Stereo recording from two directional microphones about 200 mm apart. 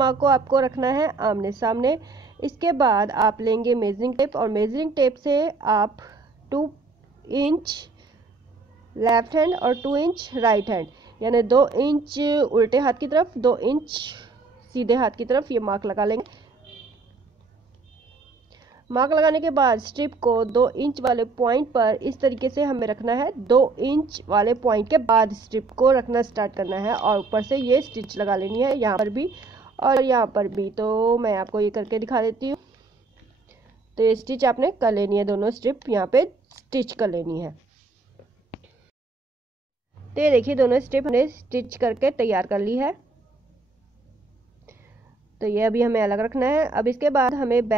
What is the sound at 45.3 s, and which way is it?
A woman's voice, 15° right (ahead or behind).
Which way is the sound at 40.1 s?
10° right (ahead or behind).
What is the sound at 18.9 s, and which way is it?
A woman's voice, 20° right (ahead or behind).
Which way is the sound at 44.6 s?
10° right (ahead or behind).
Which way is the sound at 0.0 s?
20° right (ahead or behind).